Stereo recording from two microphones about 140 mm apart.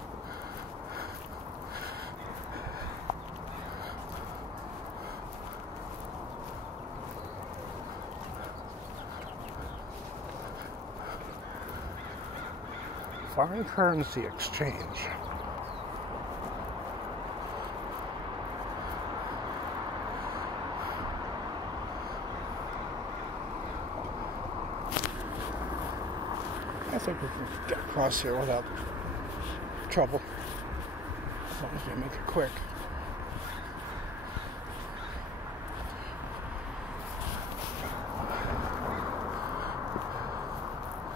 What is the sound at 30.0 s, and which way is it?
Speech, 90° right.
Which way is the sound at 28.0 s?
80° right.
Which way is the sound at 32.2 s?
90° right.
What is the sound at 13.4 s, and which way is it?
Speech, 90° right.